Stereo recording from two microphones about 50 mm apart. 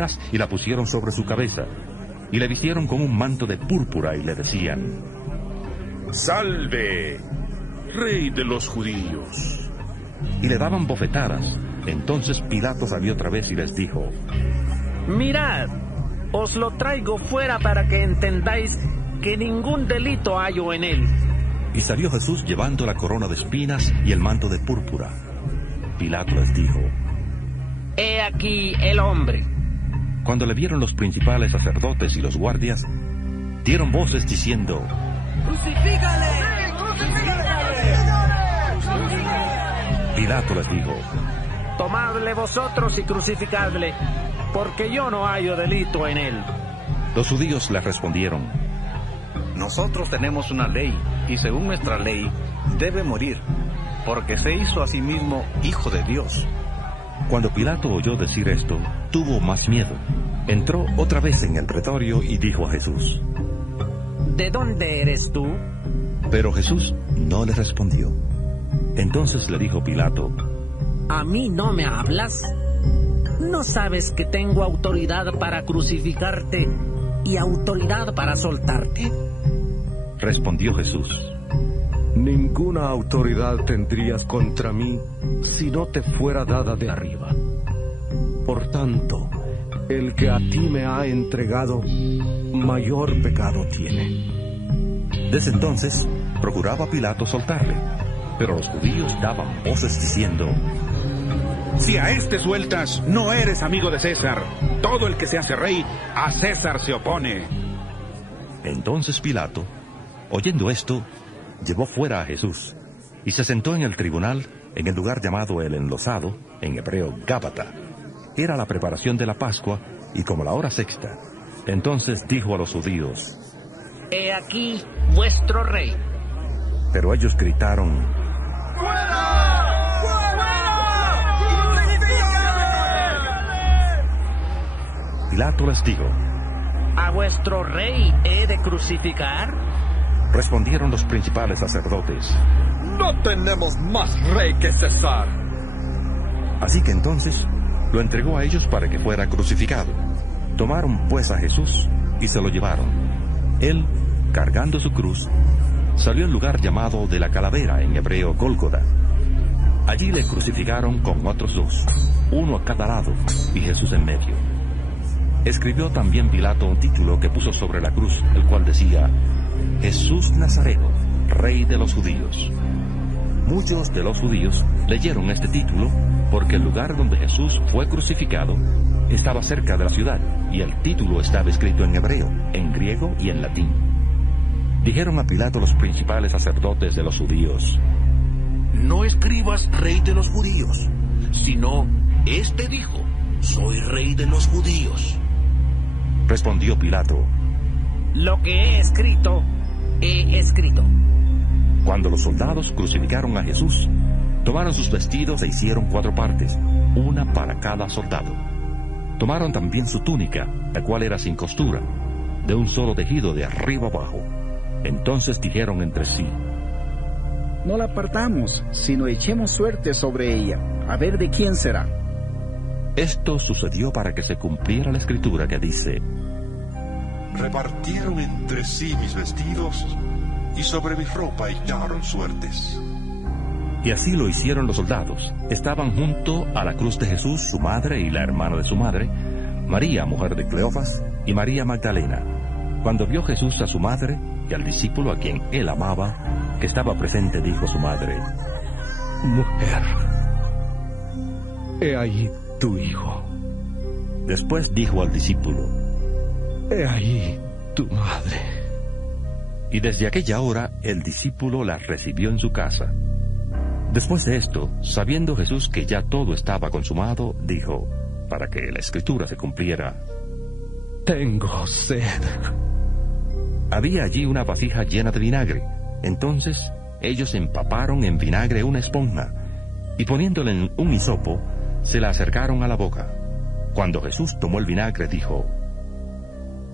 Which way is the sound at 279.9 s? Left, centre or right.
Right.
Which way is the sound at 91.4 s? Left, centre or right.
Right.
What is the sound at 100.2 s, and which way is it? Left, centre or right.
Speech, right.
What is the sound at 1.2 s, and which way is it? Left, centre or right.
Speech, right.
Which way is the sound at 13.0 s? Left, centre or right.
Right.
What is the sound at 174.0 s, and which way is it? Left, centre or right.
A man's voice, right.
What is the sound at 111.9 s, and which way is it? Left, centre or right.
Speech, right.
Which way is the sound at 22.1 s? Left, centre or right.
Right.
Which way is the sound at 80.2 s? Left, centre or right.
Right.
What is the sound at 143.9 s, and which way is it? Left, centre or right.
Speech, right.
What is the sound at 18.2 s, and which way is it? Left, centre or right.
Speech, right.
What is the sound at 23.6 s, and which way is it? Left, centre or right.
Speech, right.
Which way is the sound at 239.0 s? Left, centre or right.
Right.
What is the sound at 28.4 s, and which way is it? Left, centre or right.
Speech, right.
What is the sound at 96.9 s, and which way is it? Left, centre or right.
A man's voice, right.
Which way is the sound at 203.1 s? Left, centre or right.
Right.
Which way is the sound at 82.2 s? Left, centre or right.
Right.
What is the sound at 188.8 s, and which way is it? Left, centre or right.
A man's voice, right.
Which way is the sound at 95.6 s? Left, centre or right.
Right.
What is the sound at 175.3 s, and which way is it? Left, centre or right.
Speech, right.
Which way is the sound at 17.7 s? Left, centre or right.
Right.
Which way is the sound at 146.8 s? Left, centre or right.
Right.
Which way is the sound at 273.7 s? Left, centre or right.
Right.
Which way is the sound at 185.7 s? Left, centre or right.
Right.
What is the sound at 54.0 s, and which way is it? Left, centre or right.
Speech, right.